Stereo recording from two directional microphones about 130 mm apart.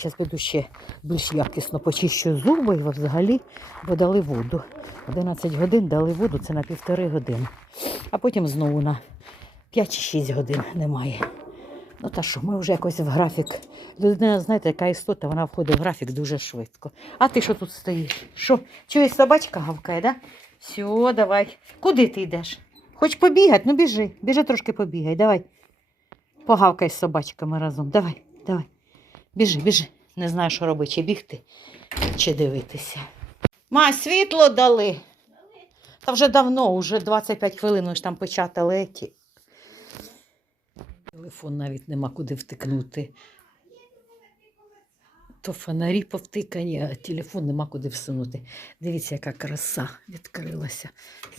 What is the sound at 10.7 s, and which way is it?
Speech, 40° left (ahead or behind).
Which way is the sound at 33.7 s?
10° left (ahead or behind).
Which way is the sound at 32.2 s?
20° left (ahead or behind).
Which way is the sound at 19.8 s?
35° left (ahead or behind).